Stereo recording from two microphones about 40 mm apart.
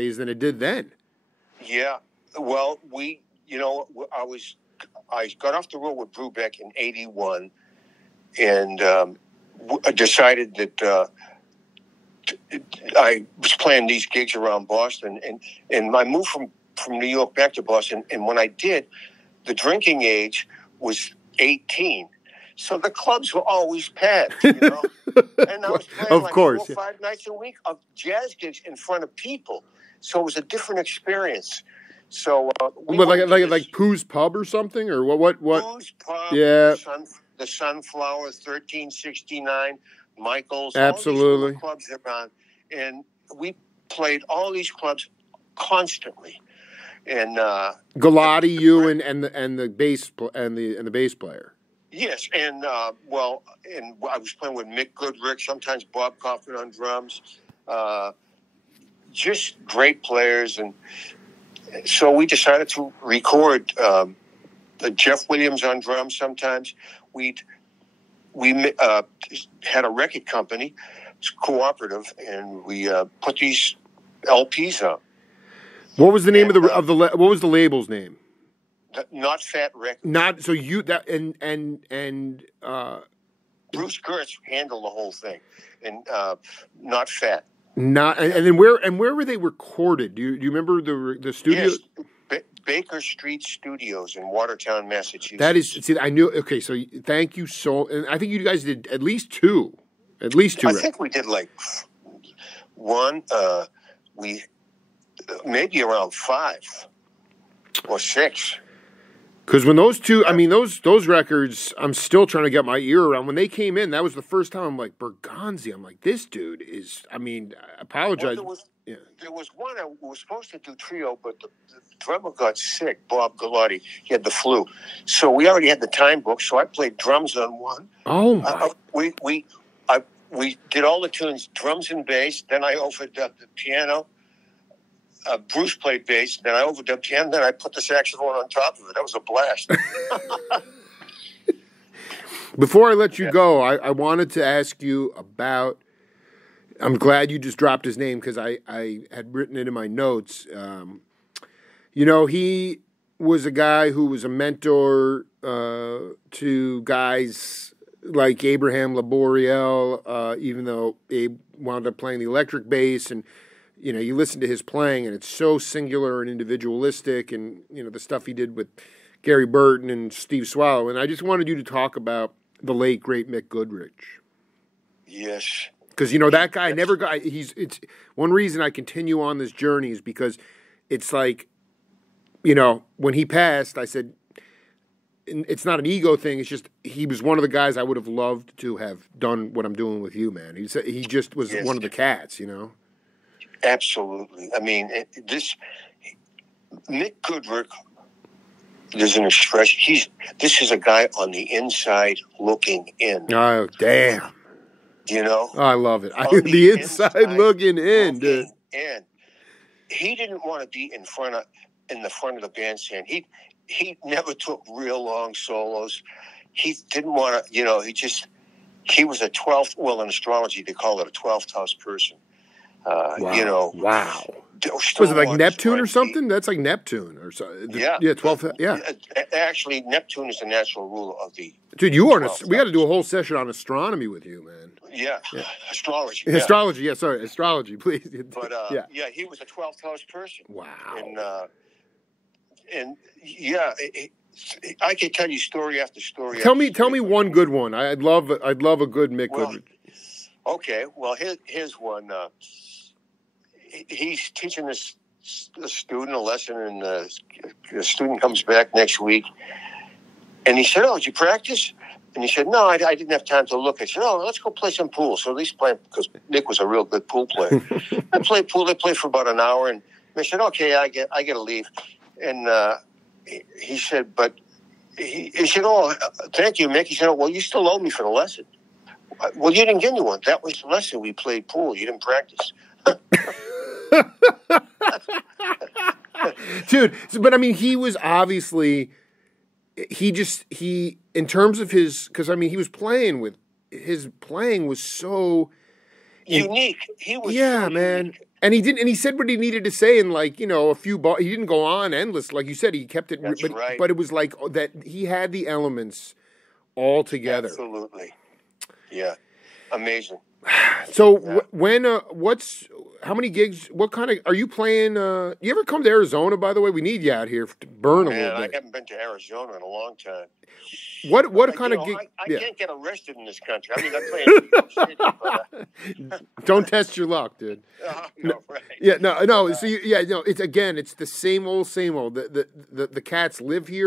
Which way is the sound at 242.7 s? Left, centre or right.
Centre.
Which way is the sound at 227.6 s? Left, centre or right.
Centre.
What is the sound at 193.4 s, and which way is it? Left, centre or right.
A man's voice, centre.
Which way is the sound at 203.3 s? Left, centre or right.
Centre.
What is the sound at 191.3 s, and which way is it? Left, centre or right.
Speech, centre.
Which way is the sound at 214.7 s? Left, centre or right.
Centre.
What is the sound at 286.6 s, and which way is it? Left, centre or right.
Speech, left.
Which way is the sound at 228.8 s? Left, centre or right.
Centre.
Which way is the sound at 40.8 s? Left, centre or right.
Centre.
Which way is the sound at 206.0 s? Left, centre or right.
Centre.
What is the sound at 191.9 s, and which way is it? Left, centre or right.
Speech, centre.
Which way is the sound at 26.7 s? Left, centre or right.
Centre.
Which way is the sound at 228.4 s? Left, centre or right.
Centre.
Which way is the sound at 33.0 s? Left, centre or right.
Centre.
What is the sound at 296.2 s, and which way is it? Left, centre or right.
Speech, centre.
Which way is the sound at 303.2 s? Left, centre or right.
Centre.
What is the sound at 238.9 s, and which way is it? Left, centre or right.
Speech, centre.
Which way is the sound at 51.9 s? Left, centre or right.
Centre.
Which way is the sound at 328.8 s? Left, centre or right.
Centre.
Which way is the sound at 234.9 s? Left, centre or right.
Centre.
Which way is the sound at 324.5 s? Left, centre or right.
Left.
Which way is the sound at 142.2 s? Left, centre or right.
Centre.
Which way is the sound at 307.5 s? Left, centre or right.
Centre.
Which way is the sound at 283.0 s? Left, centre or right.
Centre.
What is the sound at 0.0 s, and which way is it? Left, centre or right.
Speech, centre.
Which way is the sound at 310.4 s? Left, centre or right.
Centre.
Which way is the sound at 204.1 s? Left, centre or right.
Centre.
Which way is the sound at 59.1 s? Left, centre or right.
Centre.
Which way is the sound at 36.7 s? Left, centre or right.
Centre.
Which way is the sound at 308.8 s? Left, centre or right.
Centre.